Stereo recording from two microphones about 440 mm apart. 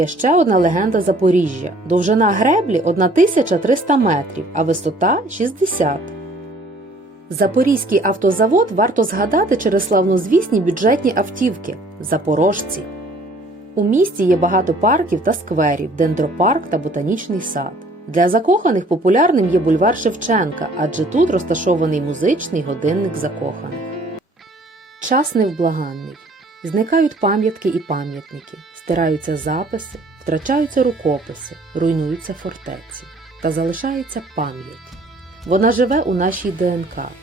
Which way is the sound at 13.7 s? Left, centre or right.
Centre.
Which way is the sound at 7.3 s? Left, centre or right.
Centre.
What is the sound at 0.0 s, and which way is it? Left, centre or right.
Speech, centre.